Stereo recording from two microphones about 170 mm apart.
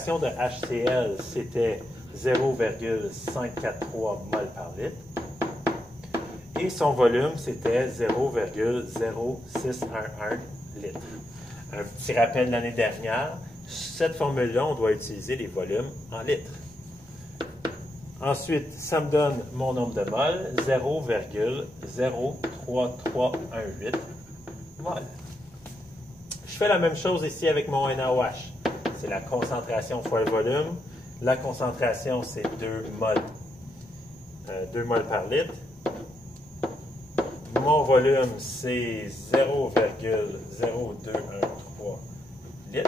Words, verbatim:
de H C L, c'était zéro virgule cinq cent quarante-trois mol par litre. Et son volume, c'était zéro virgule zéro six cent onze litres. Un petit rappel de l'année dernière, cette formule-là, on doit utiliser les volumes en litres. Ensuite, ça me donne mon nombre de moles, zéro virgule zéro trois trois un huit mol. Je fais la même chose ici avec mon N A O H. C'est la concentration fois le volume. La concentration, c'est deux moles. Euh, deux moles par litre. Mon volume, c'est zéro virgule zéro deux un trois litres.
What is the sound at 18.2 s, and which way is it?
A man's voice, 10° left (ahead or behind).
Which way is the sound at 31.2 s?
15° left (ahead or behind).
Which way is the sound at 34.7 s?
20° left (ahead or behind).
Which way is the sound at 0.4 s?
5° right (ahead or behind).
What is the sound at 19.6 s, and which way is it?
Speech, 5° right (ahead or behind).